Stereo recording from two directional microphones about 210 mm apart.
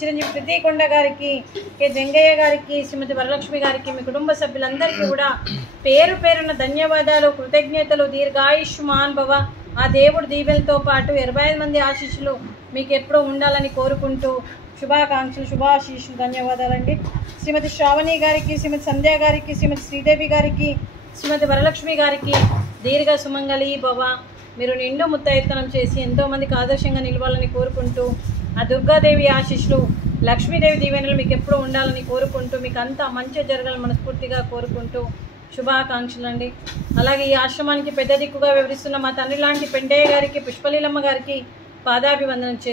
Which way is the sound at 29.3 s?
10° right (ahead or behind).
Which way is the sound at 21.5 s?
15° right (ahead or behind).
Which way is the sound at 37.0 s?
15° right (ahead or behind).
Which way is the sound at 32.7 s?
10° right (ahead or behind).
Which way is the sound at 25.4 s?
15° right (ahead or behind).